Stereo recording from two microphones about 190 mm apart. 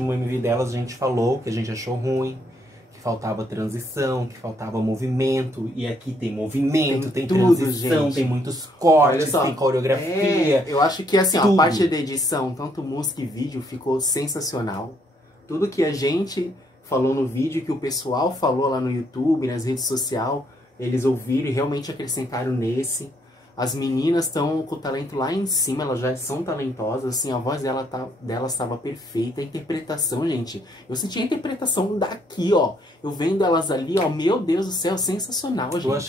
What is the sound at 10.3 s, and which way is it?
Speech, 20° left (ahead or behind).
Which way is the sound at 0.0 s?
10° right (ahead or behind).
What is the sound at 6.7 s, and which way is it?
Speech, 15° right (ahead or behind).